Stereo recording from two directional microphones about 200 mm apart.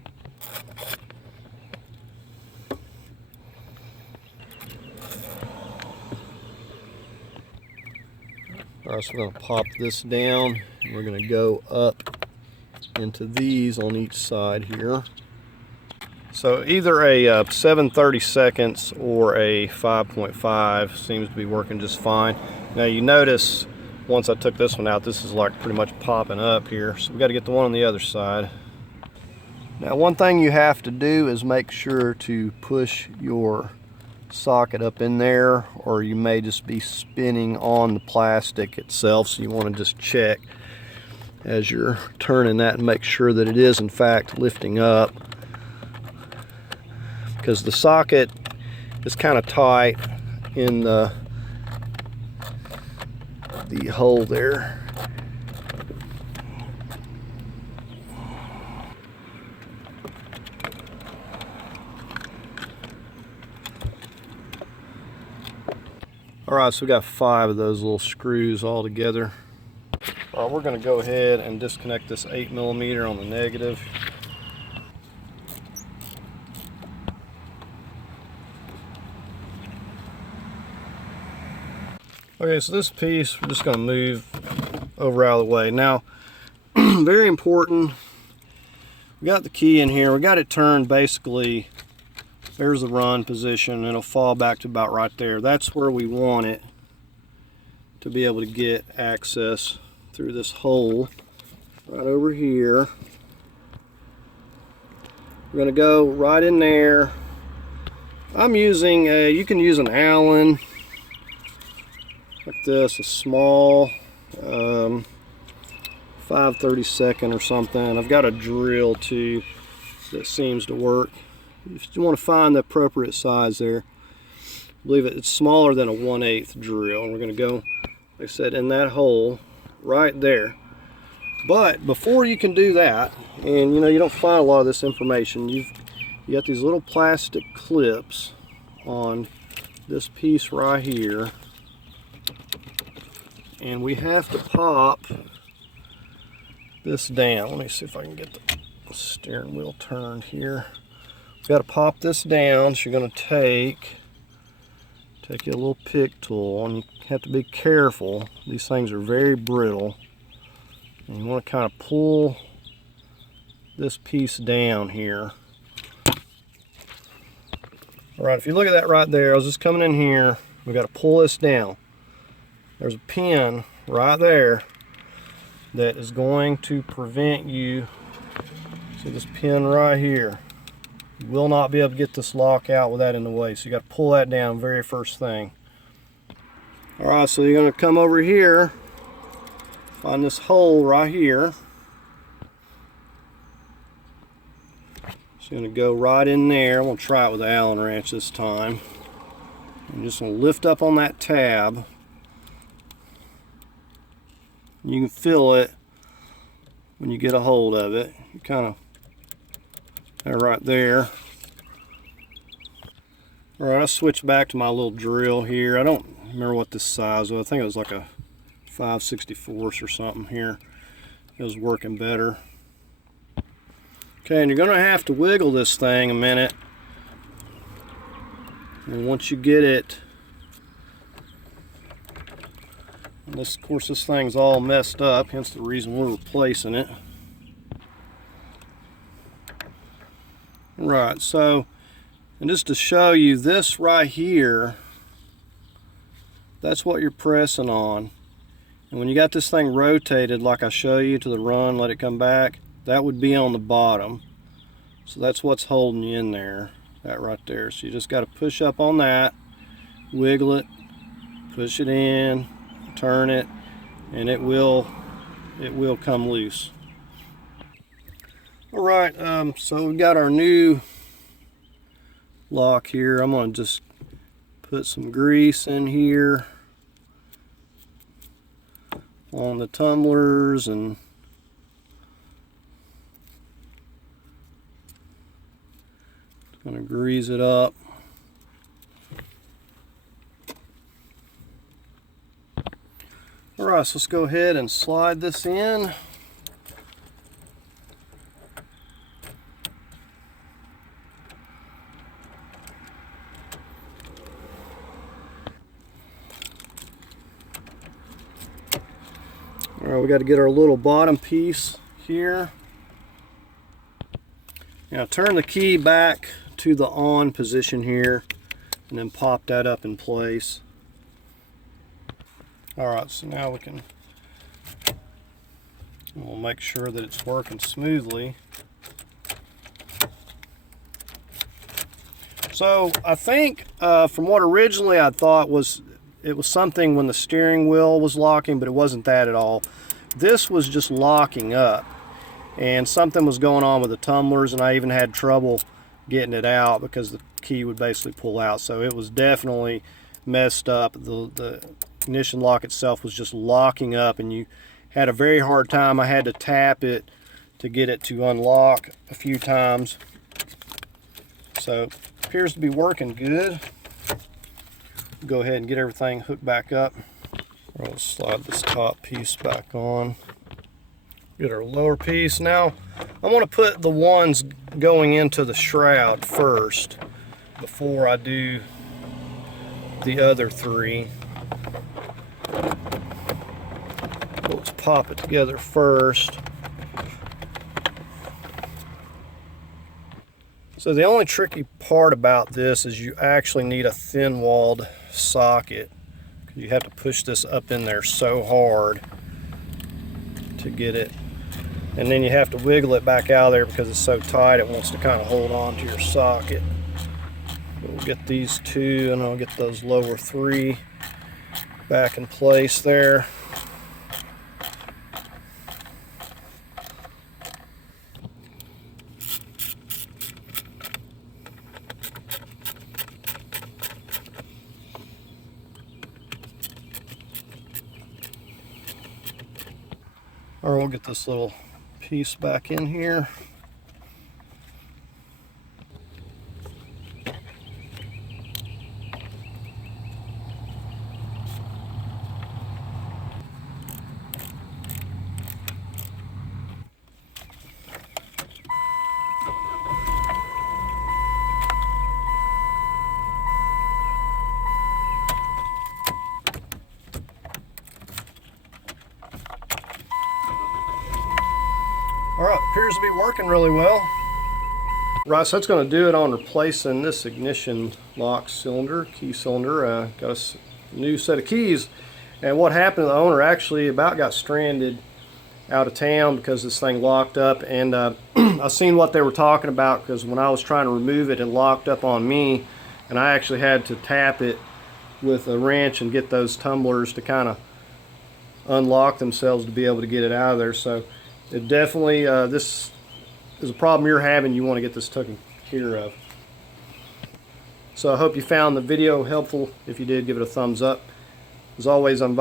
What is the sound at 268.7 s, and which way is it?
Speech, 50° right (ahead or behind).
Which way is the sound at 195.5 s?
35° right (ahead or behind).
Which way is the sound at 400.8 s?
50° right (ahead or behind).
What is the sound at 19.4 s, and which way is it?
Speech, 10° right (ahead or behind).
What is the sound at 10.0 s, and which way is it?
Speech, 40° right (ahead or behind).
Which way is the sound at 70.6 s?
15° right (ahead or behind).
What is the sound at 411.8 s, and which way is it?
Speech, 45° right (ahead or behind).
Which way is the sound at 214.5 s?
35° right (ahead or behind).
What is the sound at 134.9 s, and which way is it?
Speech, 30° right (ahead or behind).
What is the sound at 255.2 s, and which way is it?
Speech, 40° right (ahead or behind).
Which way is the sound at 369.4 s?
30° right (ahead or behind).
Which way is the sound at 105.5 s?
25° right (ahead or behind).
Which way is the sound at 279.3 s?
50° right (ahead or behind).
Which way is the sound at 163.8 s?
15° right (ahead or behind).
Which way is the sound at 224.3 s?
45° right (ahead or behind).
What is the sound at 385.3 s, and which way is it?
Speech, 40° right (ahead or behind).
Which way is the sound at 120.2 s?
40° right (ahead or behind).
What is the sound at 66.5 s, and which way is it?
Speech, 20° right (ahead or behind).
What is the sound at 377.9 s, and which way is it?
Speech, 60° right (ahead or behind).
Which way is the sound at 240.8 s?
50° right (ahead or behind).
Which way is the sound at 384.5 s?
50° right (ahead or behind).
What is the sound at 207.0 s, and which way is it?
Speech, 50° right (ahead or behind).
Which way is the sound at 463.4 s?
45° right (ahead or behind).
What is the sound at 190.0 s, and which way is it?
Speech, 30° right (ahead or behind).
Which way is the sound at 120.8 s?
25° right (ahead or behind).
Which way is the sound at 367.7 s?
45° right (ahead or behind).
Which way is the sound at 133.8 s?
15° right (ahead or behind).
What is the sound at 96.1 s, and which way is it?
Speech, 35° right (ahead or behind).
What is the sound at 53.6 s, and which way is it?
Speech, centre (ahead or behind).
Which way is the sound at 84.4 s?
30° right (ahead or behind).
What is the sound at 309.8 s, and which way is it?
Speech, 55° right (ahead or behind).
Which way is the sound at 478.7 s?
40° right (ahead or behind).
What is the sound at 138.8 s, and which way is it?
Speech, 30° right (ahead or behind).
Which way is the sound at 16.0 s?
15° right (ahead or behind).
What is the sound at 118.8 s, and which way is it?
Speech, 35° right (ahead or behind).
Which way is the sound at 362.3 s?
45° right (ahead or behind).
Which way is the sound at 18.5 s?
15° right (ahead or behind).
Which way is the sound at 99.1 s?
25° right (ahead or behind).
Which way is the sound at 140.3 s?
25° right (ahead or behind).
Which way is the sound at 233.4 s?
45° right (ahead or behind).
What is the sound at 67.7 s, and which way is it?
Speech, 20° right (ahead or behind).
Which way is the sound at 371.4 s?
55° right (ahead or behind).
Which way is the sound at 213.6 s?
45° right (ahead or behind).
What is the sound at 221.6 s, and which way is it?
Speech, 50° right (ahead or behind).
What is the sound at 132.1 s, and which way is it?
Speech, 25° right (ahead or behind).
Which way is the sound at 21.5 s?
5° left (ahead or behind).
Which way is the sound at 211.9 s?
55° right (ahead or behind).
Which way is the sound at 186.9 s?
35° right (ahead or behind).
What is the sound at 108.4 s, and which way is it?
Speech, 40° right (ahead or behind).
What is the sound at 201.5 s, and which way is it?
Speech, 60° right (ahead or behind).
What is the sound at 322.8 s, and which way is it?
Speech, 40° right (ahead or behind).